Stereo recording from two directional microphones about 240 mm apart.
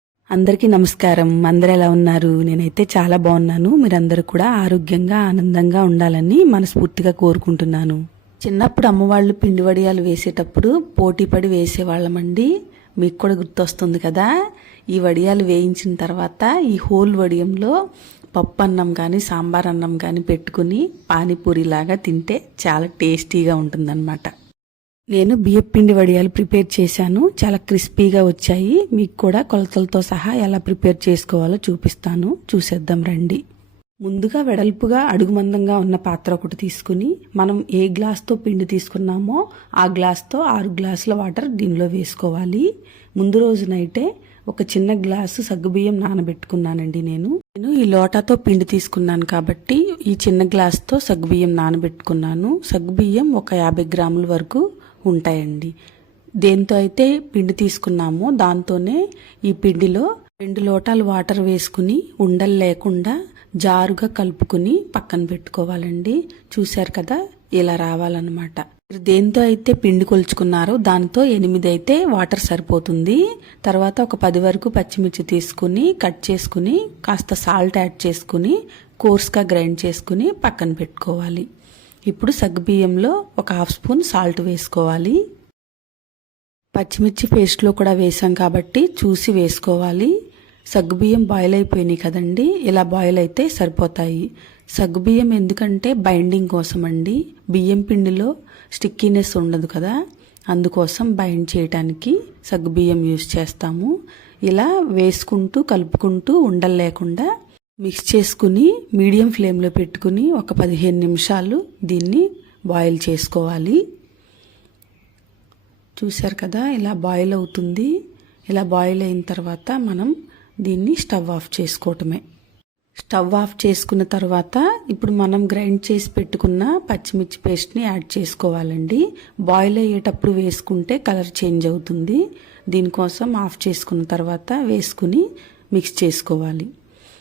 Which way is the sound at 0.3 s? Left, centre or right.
Right.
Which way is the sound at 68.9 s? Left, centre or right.
Right.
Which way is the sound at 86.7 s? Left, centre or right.
Right.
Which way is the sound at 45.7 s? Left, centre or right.
Right.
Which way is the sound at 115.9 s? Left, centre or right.
Right.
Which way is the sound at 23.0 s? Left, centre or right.
Right.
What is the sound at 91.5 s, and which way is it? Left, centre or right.
A woman's voice, right.